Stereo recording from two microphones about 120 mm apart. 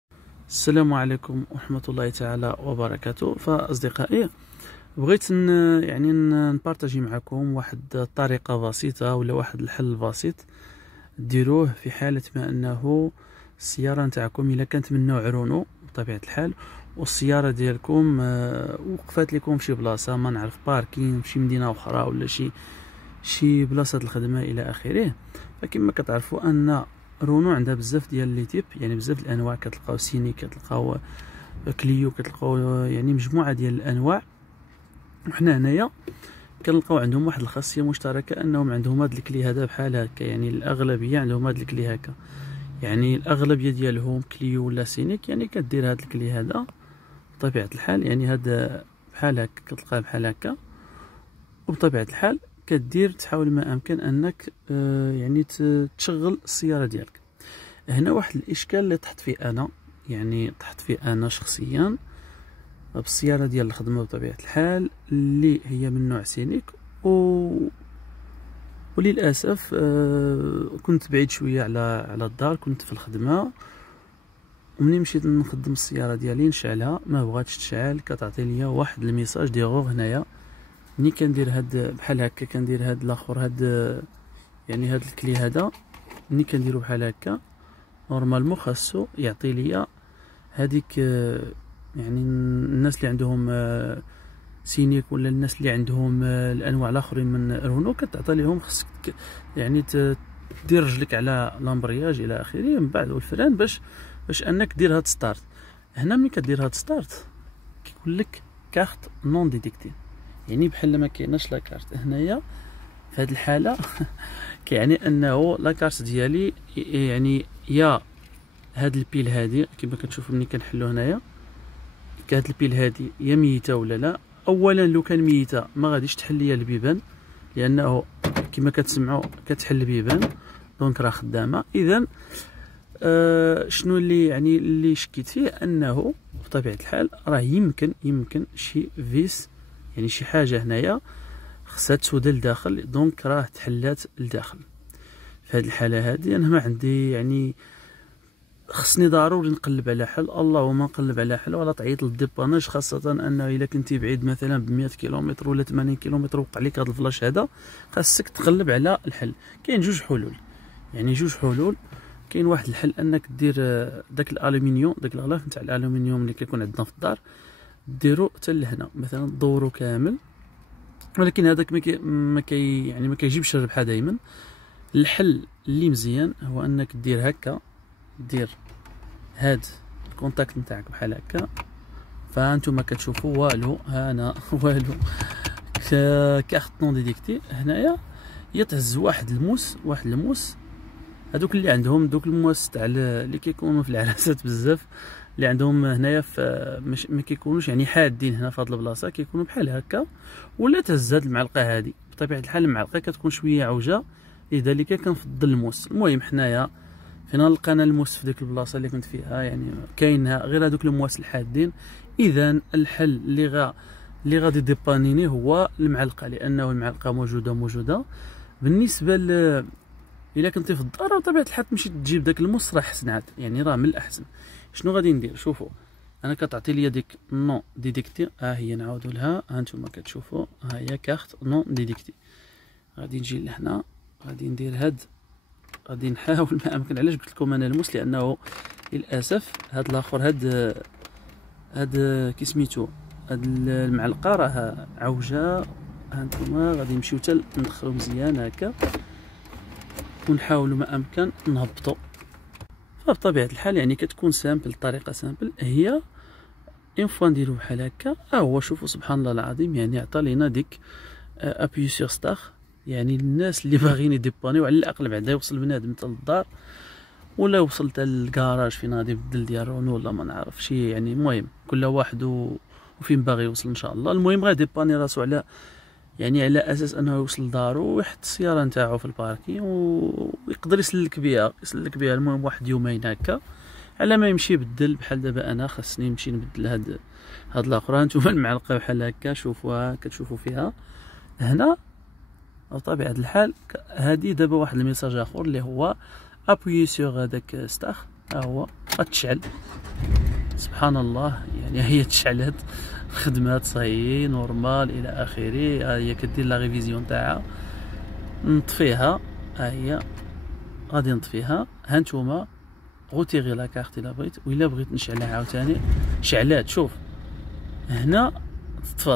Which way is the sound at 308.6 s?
15° left (ahead or behind).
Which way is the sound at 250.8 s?
5° left (ahead or behind).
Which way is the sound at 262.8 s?
5° right (ahead or behind).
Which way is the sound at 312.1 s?
5° left (ahead or behind).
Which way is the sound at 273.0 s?
5° left (ahead or behind).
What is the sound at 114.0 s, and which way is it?
Speech, 20° left (ahead or behind).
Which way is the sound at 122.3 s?
20° left (ahead or behind).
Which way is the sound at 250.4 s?
15° left (ahead or behind).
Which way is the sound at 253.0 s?
15° left (ahead or behind).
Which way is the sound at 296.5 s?
15° left (ahead or behind).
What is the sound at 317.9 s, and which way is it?
Speech, 15° left (ahead or behind).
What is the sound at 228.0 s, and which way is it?
Speech, centre (ahead or behind).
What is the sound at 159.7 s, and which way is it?
Speech, 20° left (ahead or behind).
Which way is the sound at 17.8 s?
Centre (ahead or behind).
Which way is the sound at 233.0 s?
10° left (ahead or behind).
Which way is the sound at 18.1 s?
20° left (ahead or behind).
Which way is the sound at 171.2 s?
35° left (ahead or behind).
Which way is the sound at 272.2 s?
15° right (ahead or behind).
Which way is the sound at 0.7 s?
15° left (ahead or behind).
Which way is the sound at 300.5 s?
15° left (ahead or behind).